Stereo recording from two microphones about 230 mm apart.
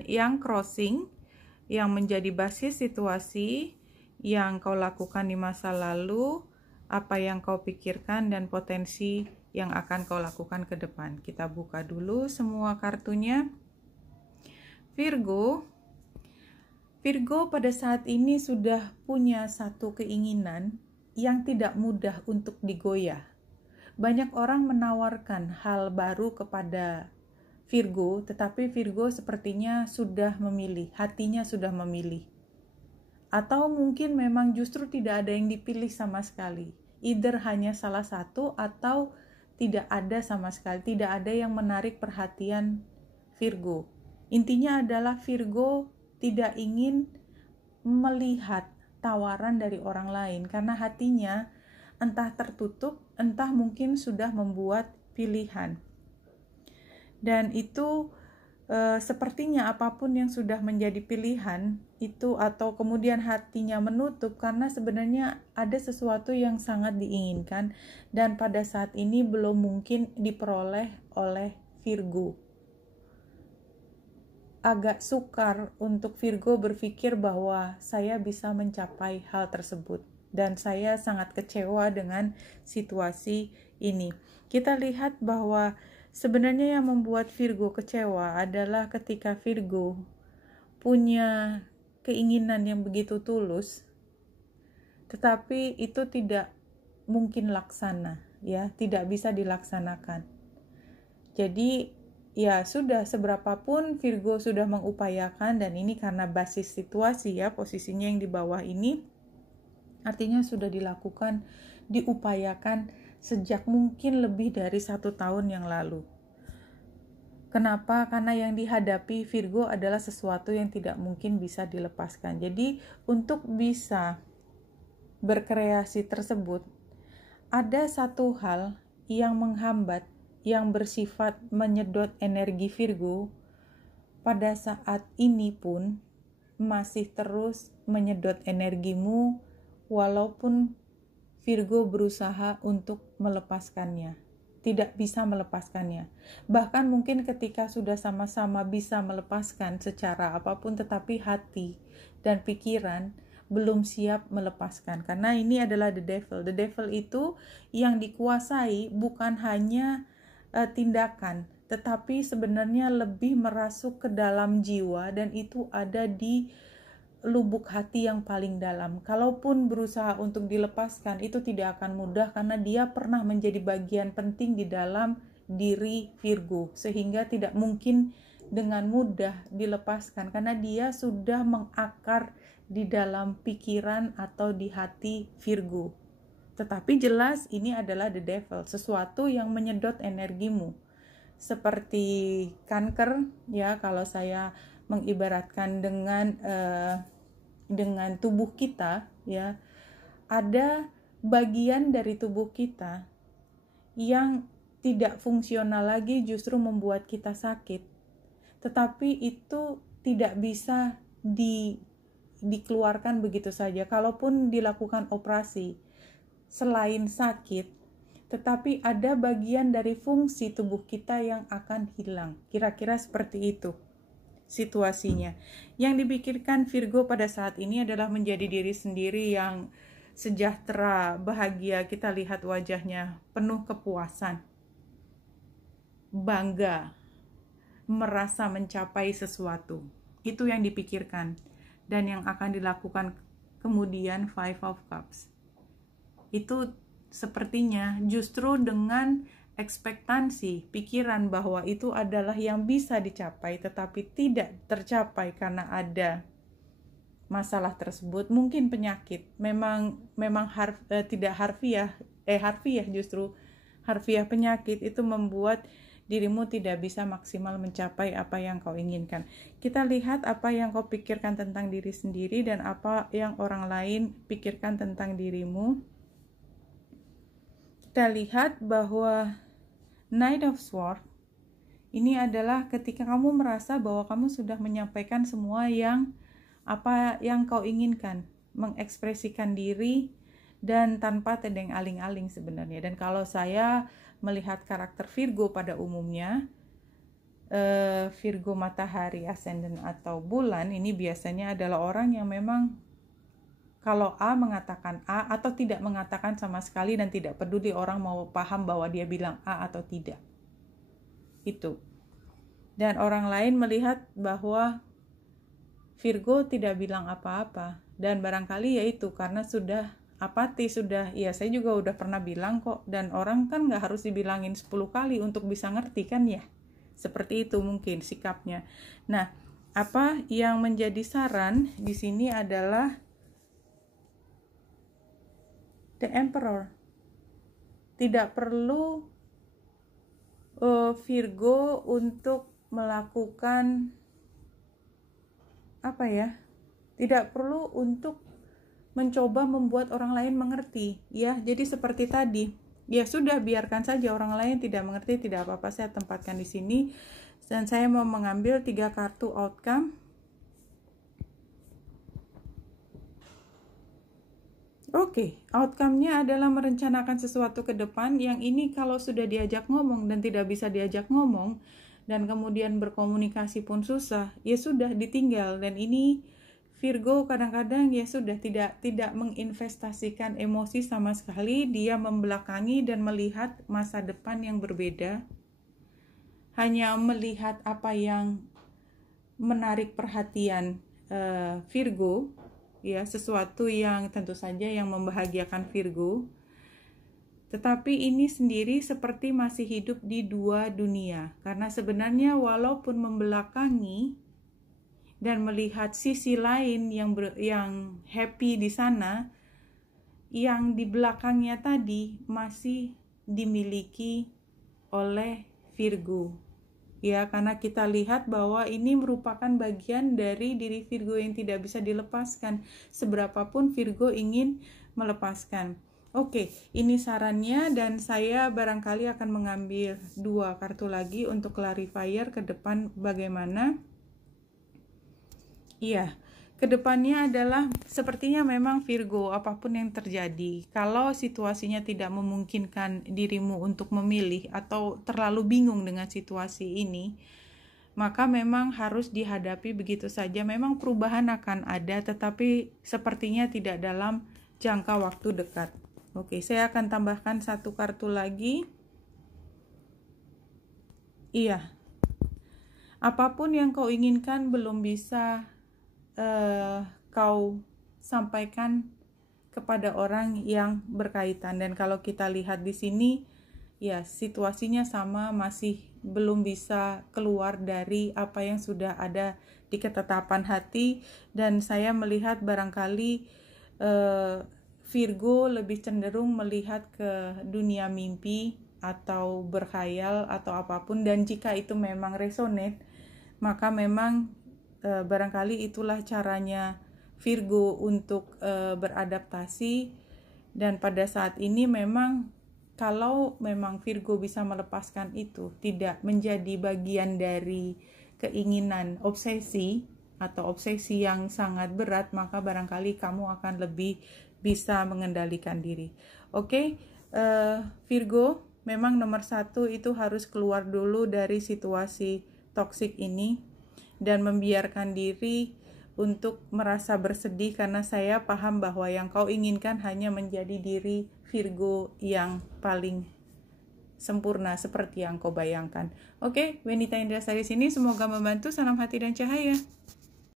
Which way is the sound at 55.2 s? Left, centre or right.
Centre.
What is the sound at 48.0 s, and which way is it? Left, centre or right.
A woman's voice, right.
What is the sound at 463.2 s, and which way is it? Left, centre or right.
A woman's voice, centre.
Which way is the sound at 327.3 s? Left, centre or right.
Centre.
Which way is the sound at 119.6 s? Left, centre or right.
Centre.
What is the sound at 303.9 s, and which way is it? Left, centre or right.
A woman's voice, centre.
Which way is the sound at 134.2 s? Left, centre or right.
Right.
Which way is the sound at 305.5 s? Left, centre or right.
Centre.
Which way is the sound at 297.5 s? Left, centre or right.
Centre.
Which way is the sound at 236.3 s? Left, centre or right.
Centre.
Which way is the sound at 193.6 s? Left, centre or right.
Right.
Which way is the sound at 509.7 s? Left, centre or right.
Right.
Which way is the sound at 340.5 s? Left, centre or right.
Centre.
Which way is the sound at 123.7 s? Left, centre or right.
Centre.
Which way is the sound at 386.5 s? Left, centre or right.
Right.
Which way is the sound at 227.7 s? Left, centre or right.
Right.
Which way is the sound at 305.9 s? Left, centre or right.
Centre.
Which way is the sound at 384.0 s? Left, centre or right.
Right.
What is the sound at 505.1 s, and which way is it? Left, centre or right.
Speech, centre.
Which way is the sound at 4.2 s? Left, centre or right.
Centre.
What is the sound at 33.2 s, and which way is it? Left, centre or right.
A woman's voice, centre.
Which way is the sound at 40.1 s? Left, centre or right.
Centre.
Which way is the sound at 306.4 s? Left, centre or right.
Centre.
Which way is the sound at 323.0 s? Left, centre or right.
Centre.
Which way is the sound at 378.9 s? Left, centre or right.
Centre.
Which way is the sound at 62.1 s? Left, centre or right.
Centre.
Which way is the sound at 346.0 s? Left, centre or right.
Centre.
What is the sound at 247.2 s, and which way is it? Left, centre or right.
A woman's voice, centre.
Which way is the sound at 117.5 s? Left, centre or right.
Centre.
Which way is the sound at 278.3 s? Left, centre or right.
Centre.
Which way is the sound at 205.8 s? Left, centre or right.
Left.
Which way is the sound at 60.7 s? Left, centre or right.
Left.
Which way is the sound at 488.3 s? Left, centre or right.
Right.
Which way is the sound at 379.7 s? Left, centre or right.
Right.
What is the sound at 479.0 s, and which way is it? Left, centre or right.
A woman's voice, centre.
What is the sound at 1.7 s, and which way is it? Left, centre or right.
Speech, centre.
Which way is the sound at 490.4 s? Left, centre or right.
Right.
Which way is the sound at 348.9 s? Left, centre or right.
Centre.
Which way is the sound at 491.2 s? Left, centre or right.
Centre.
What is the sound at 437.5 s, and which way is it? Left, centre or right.
Speech, centre.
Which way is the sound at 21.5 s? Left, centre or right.
Centre.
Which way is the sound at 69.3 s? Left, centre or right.
Left.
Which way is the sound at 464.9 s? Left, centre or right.
Right.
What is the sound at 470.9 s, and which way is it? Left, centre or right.
A woman's voice, centre.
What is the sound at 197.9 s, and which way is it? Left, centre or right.
Speech, right.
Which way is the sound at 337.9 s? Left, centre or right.
Centre.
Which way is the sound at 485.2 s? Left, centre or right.
Right.